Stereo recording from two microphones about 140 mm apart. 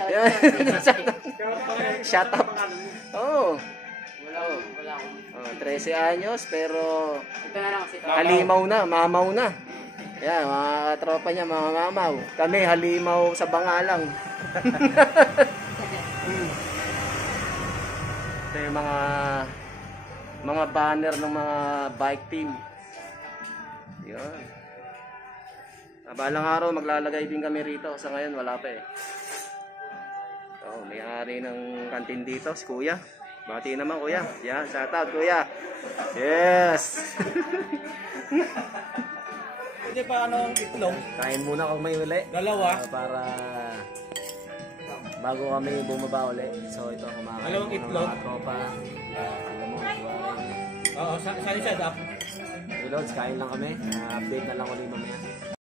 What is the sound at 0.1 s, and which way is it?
A man's voice, 5° right (ahead or behind).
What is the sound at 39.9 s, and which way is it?
Speech, 60° left (ahead or behind).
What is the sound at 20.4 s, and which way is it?
A man's voice, 5° right (ahead or behind).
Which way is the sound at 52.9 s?
25° right (ahead or behind).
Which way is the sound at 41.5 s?
25° right (ahead or behind).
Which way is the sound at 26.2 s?
5° right (ahead or behind).